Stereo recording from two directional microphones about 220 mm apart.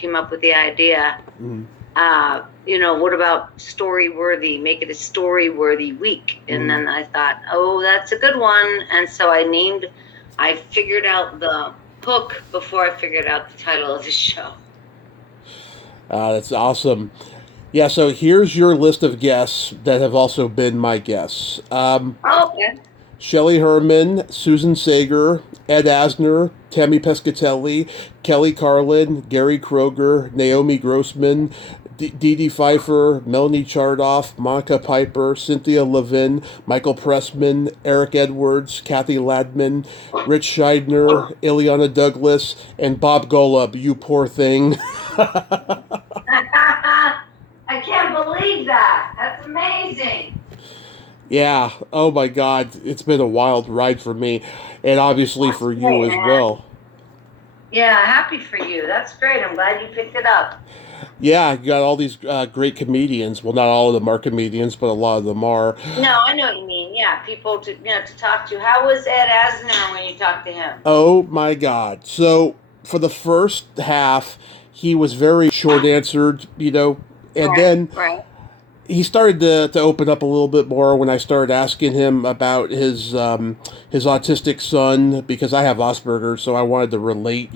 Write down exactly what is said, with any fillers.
came up with the idea. Mm-hmm. Uh, you know, what about story worthy? Make it a story worthy week. And mm-hmm. then I thought, oh, that's a good one. And so I named, I figured out the hook before I figured out the title of the show. Uh, that's awesome. Yeah, so here's your list of guests that have also been my guests. Um, oh, okay. Shelley Herman, Susan Sager, Ed Asner, Tammy Pescatelli, Kelly Carlin, Gary Kroger, Naomi Grossman, D- Dee Dee Pfeiffer, Melanie Chardoff, Monica Piper, Cynthia Levin, Michael Pressman, Eric Edwards, Kathy Ladman, Rich Scheidner, Ileana Douglas, and Bob Golub, you poor thing. I can't believe that. That's amazing. Yeah. Oh, my God. It's been a wild ride for me, and obviously That's for you great, as man. well. Yeah, happy for you. That's great. I'm glad you picked it up. Yeah, you got all these uh, great comedians. Well, not all of them are comedians, but a lot of them are. No, I know what you mean. Yeah, people to you know to talk to. How was Ed Asner when you talked to him? Oh, my God. So for the first half, he was very short-answered, you know, and right, then... Right. He started to, to open up a little bit more when I started asking him about his um, his autistic son, because I have Asperger's, so I wanted to relate,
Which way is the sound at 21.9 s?
20° left (ahead or behind).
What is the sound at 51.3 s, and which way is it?
Speech, 25° left (ahead or behind).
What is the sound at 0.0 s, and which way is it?
Speech, 15° left (ahead or behind).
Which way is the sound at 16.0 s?
25° left (ahead or behind).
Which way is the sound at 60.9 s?
30° left (ahead or behind).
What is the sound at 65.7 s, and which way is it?
Speech, 30° left (ahead or behind).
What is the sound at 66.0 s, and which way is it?
Speech, 15° left (ahead or behind).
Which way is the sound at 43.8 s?
25° left (ahead or behind).